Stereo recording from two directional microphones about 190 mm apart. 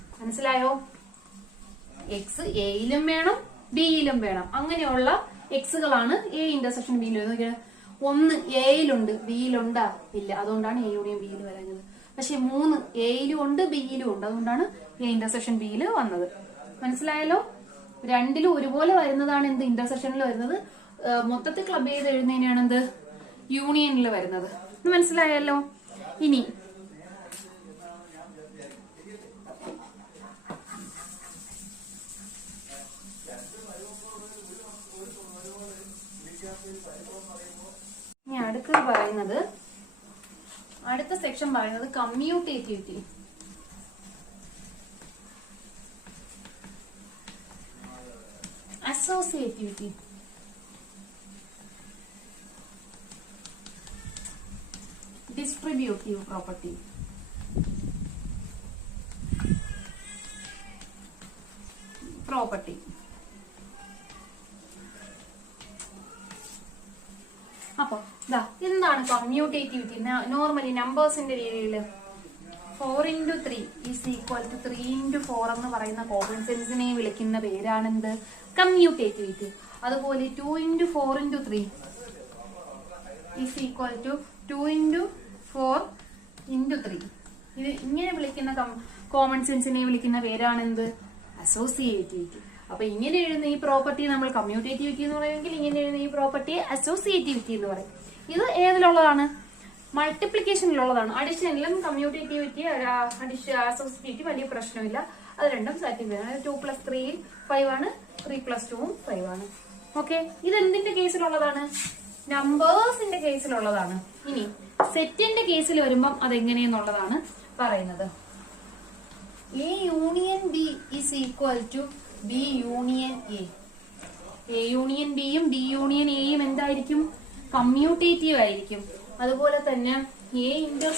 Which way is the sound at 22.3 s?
30° left (ahead or behind).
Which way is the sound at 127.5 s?
20° left (ahead or behind).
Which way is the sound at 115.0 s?
20° left (ahead or behind).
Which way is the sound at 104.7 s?
Centre (ahead or behind).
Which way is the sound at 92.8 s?
Centre (ahead or behind).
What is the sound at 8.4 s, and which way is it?
A woman's voice, 5° left (ahead or behind).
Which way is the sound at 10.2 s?
Centre (ahead or behind).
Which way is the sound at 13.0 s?
Centre (ahead or behind).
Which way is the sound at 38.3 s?
15° left (ahead or behind).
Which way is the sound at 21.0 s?
25° left (ahead or behind).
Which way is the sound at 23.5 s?
25° left (ahead or behind).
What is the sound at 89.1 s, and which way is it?
A woman's voice, 10° left (ahead or behind).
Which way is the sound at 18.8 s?
Centre (ahead or behind).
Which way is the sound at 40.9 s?
25° left (ahead or behind).